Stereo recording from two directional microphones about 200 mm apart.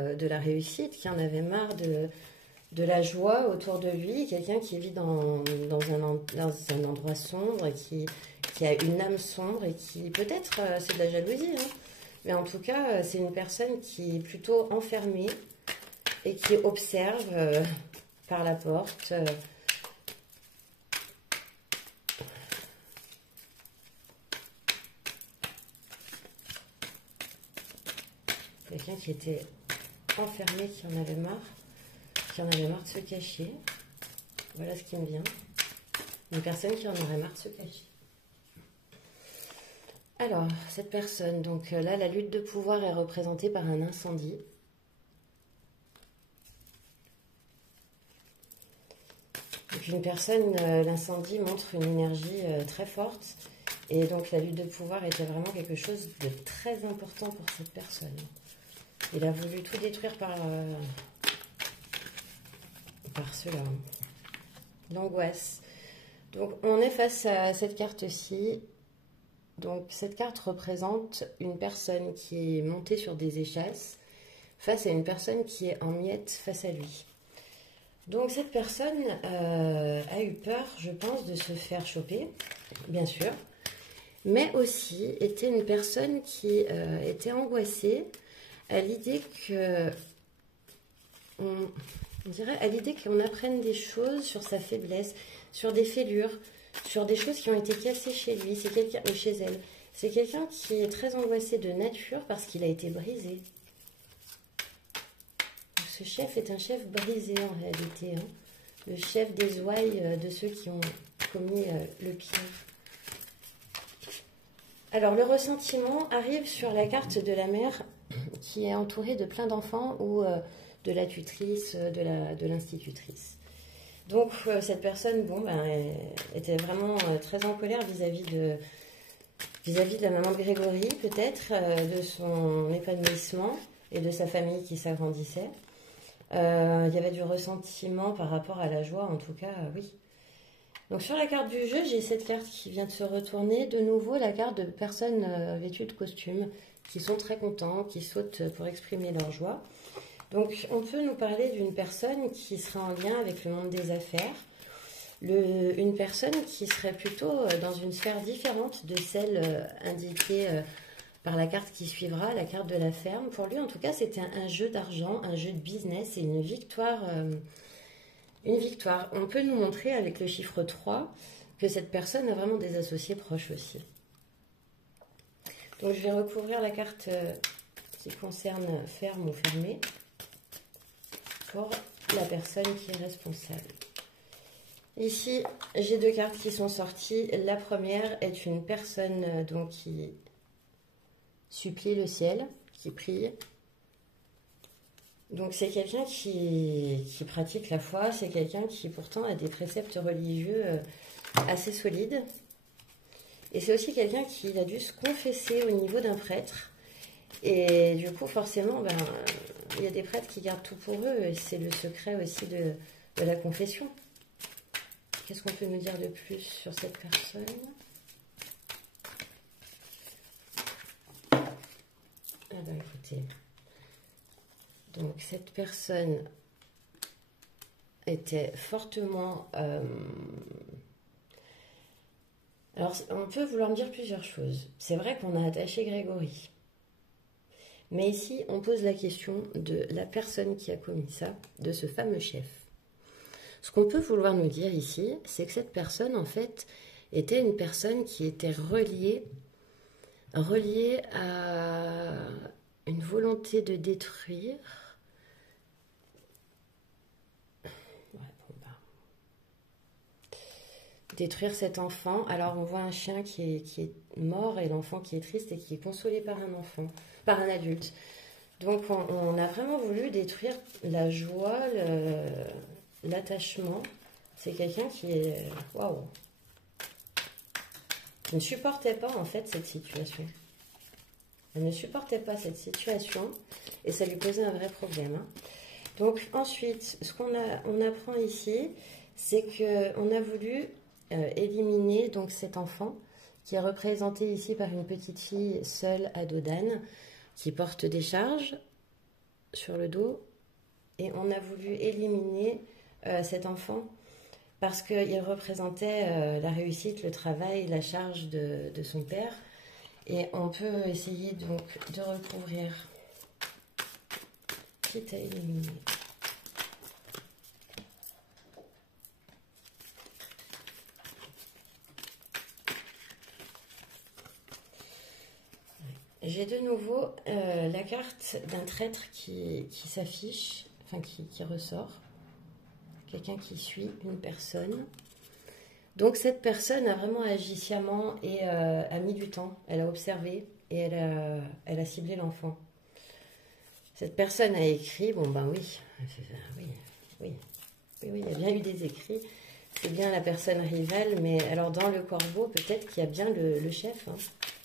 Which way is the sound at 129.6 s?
40° right (ahead or behind).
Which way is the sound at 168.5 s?
55° right (ahead or behind).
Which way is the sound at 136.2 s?
30° right (ahead or behind).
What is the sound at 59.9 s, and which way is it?
Speech, 40° right (ahead or behind).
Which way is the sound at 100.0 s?
35° right (ahead or behind).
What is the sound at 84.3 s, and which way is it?
Speech, 50° right (ahead or behind).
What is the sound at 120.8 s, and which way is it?
Speech, 35° right (ahead or behind).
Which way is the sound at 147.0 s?
55° right (ahead or behind).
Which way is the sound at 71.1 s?
25° right (ahead or behind).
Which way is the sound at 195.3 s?
40° right (ahead or behind).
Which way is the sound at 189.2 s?
35° right (ahead or behind).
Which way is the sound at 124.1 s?
35° right (ahead or behind).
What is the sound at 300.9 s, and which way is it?
Speech, 35° right (ahead or behind).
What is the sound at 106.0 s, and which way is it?
A woman's voice, 35° right (ahead or behind).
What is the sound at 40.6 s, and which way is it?
Speech, 50° right (ahead or behind).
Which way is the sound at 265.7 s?
50° right (ahead or behind).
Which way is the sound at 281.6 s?
35° right (ahead or behind).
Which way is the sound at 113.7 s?
40° right (ahead or behind).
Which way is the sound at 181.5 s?
35° right (ahead or behind).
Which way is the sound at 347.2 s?
35° right (ahead or behind).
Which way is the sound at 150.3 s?
35° right (ahead or behind).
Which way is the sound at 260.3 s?
35° right (ahead or behind).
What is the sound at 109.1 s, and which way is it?
A woman's voice, 35° right (ahead or behind).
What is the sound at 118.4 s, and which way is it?
Speech, 25° right (ahead or behind).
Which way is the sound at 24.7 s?
50° right (ahead or behind).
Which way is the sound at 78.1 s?
35° right (ahead or behind).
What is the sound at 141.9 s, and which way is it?
A woman's voice, 30° right (ahead or behind).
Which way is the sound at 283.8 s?
40° right (ahead or behind).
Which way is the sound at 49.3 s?
50° right (ahead or behind).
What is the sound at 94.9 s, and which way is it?
A woman's voice, 35° right (ahead or behind).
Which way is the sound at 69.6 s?
15° right (ahead or behind).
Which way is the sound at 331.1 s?
25° right (ahead or behind).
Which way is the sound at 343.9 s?
35° right (ahead or behind).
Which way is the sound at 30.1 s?
50° right (ahead or behind).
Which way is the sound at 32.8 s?
40° right (ahead or behind).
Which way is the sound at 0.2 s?
45° right (ahead or behind).